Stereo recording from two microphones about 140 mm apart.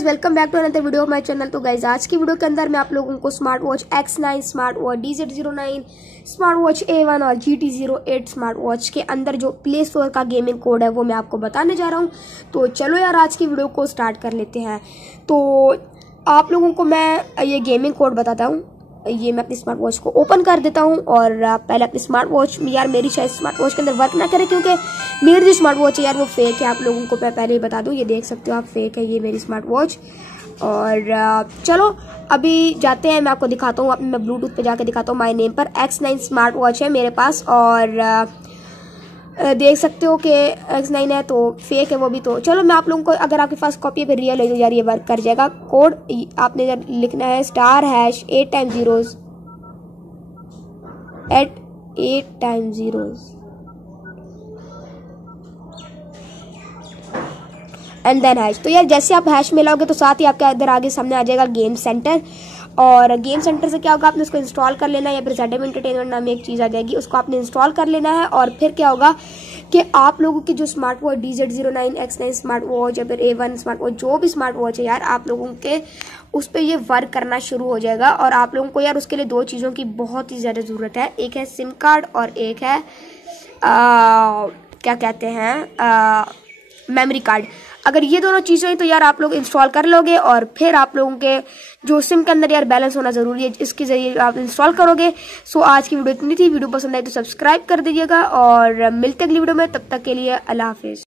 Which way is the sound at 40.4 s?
20° left (ahead or behind).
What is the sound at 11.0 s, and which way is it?
A woman's voice, 20° left (ahead or behind).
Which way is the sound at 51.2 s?
10° left (ahead or behind).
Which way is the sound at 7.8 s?
5° right (ahead or behind).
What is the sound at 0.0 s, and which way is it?
A woman's voice, 20° left (ahead or behind).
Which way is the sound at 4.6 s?
5° left (ahead or behind).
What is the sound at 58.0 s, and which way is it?
A woman's voice, 15° left (ahead or behind).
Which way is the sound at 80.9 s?
5° left (ahead or behind).